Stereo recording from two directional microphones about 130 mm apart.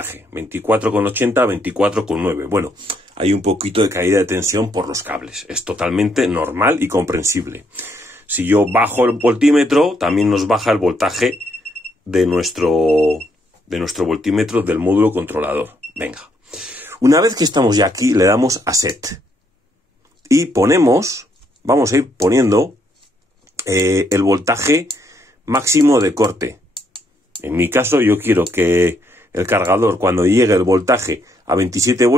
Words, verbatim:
veinticuatro coma ochenta a veinticuatro coma nueve. Bueno, hay un poquito de caída de tensión por los cables. Es totalmente normal y comprensible. Si yo bajo el voltímetro, también nos baja el voltaje de nuestro, de nuestro voltímetro del módulo controlador. Venga. Una vez que estamos ya aquí, le damos a Set. Y ponemos, vamos a ir poniendo eh, el voltaje máximo de corte. En mi caso, yo quiero que el cargador, cuando llegue el voltaje a veintisiete voltios,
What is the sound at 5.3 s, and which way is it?
Speech, 5° right (ahead or behind).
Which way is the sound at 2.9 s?
50° right (ahead or behind).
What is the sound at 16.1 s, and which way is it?
Speech, 5° right (ahead or behind).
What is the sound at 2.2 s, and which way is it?
Speech, 20° right (ahead or behind).